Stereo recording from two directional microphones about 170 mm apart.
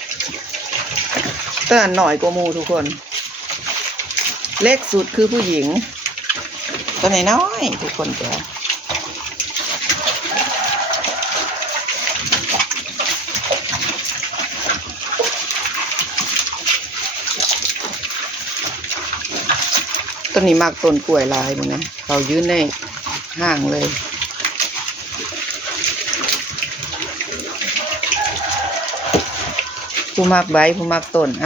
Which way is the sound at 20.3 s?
Centre (ahead or behind).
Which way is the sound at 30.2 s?
5° left (ahead or behind).